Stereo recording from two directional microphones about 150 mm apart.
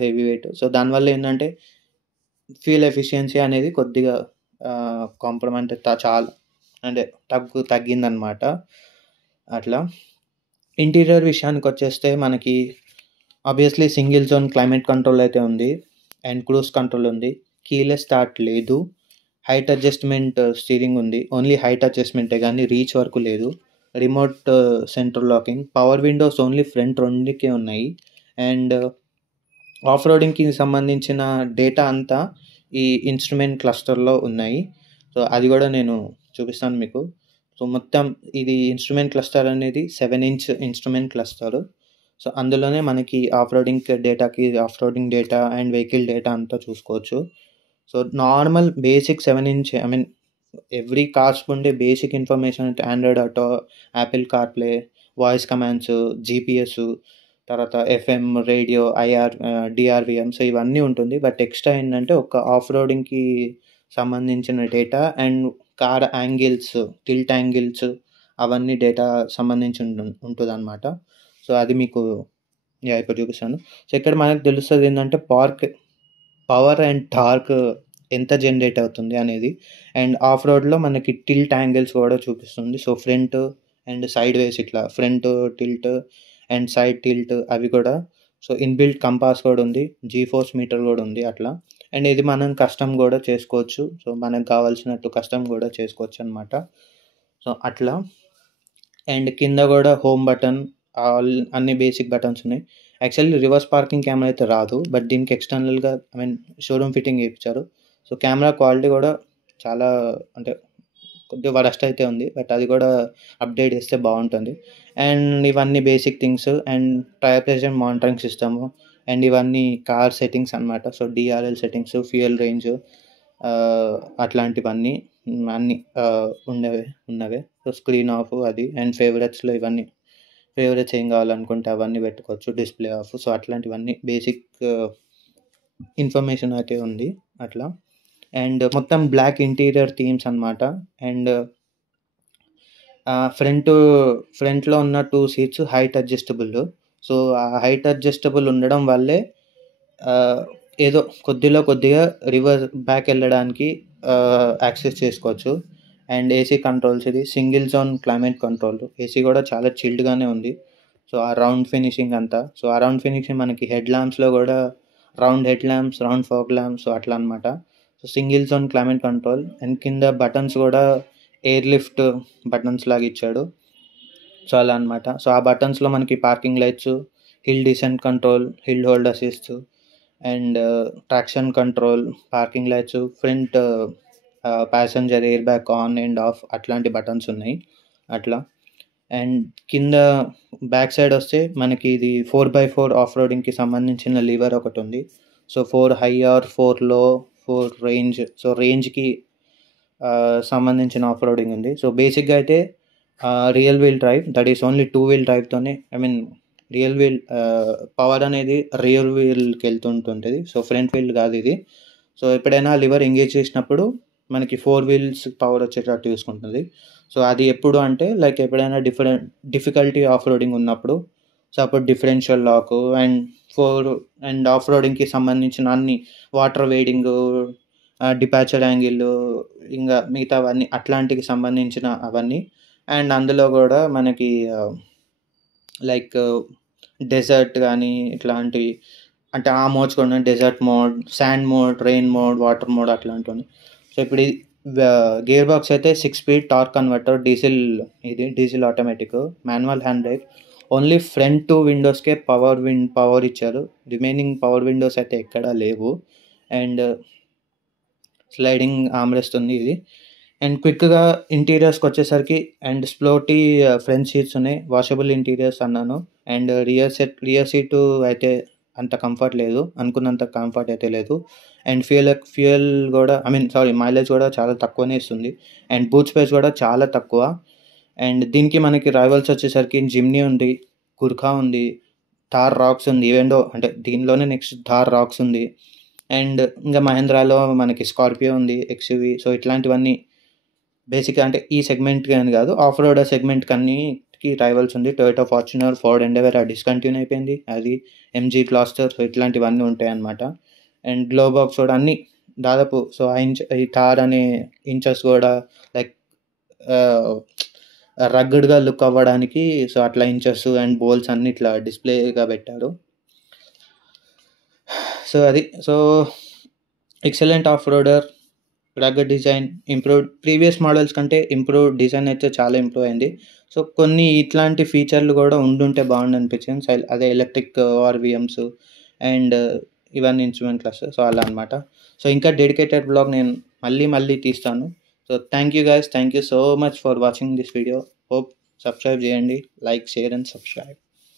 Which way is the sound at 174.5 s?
30° right (ahead or behind).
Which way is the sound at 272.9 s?
25° right (ahead or behind).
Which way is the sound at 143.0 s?
30° right (ahead or behind).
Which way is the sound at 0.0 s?
30° right (ahead or behind).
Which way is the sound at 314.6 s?
25° right (ahead or behind).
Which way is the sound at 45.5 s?
30° right (ahead or behind).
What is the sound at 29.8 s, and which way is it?
Speech, 30° right (ahead or behind).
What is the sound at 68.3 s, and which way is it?
Speech, 30° right (ahead or behind).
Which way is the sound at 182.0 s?
30° right (ahead or behind).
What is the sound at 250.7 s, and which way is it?
Speech, 25° right (ahead or behind).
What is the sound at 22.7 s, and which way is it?
Speech, 30° right (ahead or behind).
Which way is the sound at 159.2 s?
30° right (ahead or behind).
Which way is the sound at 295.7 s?
30° right (ahead or behind).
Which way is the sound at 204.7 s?
30° right (ahead or behind).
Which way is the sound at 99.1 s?
30° right (ahead or behind).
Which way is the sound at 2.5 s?
30° right (ahead or behind).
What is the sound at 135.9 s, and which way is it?
Speech, 30° right (ahead or behind).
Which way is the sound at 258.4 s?
25° right (ahead or behind).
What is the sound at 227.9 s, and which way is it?
Speech, 25° right (ahead or behind).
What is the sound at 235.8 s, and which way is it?
Speech, 30° right (ahead or behind).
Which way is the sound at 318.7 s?
30° right (ahead or behind).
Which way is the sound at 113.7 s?
25° right (ahead or behind).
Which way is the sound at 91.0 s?
25° right (ahead or behind).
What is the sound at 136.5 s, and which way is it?
Speech, 30° right (ahead or behind).